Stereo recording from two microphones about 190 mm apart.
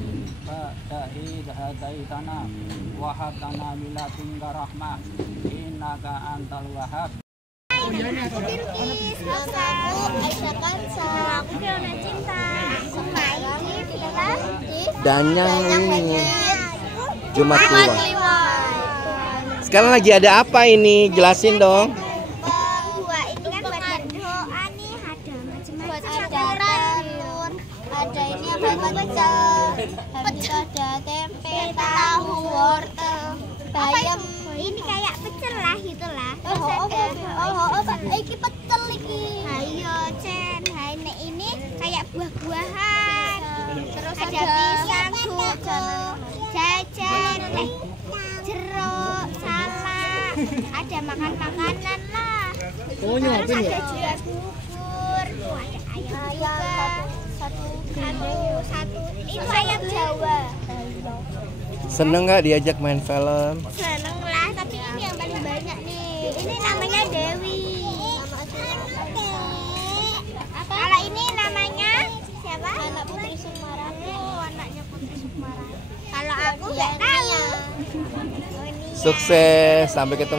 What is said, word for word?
Syahid hadaitana wa habna min ladunka rahmah innaka antal wahhab. Dan yang ini Jumat Kliwon. Sekarang lagi ada apa ini? Jelasin dong. Dua ini kan buat berdoa nih, ada macam-macam. Ada ini apa pecel, habis ada tempe, tahu, wortel, bayam. Ini kayak pecel lah itulah. Oh oh oh oh, iki pecel iki. Ayo Cen, ini ini kayak buah-buahan. Terus ada pisang, jeruk, jajan, eh jeruk, salad. Ada makan-makanan lah. Oh nyopin ya? Ada juga bubur, ada ayam juga. Satu satu satu itu ayam Jawa. Seneng nggak diajak main film? Seneng lah, tapi ini yang paling banyak nih. Ini namanya Dewi. Apa? Kalau ini namanya siapa? Anak Putri Sukmarani. Oh, anaknya Putri Sukmarani. Kalau aku nggak tahu. Sukses, sampai ketemu.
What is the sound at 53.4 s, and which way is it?
Speech, 5° left (ahead or behind).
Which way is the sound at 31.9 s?
Centre (ahead or behind).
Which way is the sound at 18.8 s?
15° right (ahead or behind).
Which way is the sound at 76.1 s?
5° left (ahead or behind).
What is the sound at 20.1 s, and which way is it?
Speech, 5° left (ahead or behind).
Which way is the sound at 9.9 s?
25° left (ahead or behind).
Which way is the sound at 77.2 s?
20° left (ahead or behind).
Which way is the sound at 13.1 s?
15° right (ahead or behind).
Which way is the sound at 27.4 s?
20° left (ahead or behind).